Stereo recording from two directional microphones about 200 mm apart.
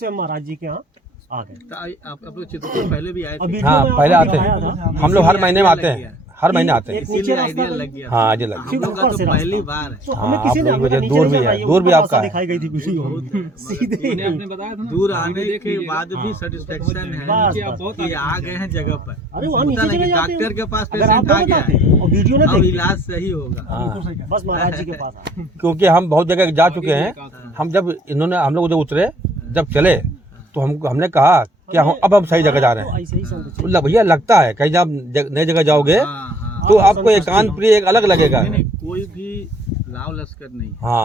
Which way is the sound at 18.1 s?
10° left (ahead or behind).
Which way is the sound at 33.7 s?
10° right (ahead or behind).